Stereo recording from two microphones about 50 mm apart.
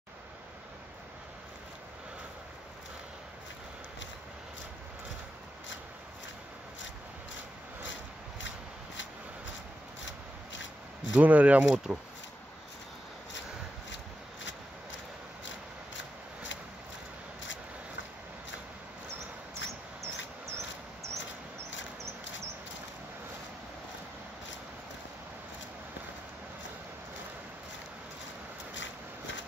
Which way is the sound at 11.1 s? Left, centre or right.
Right.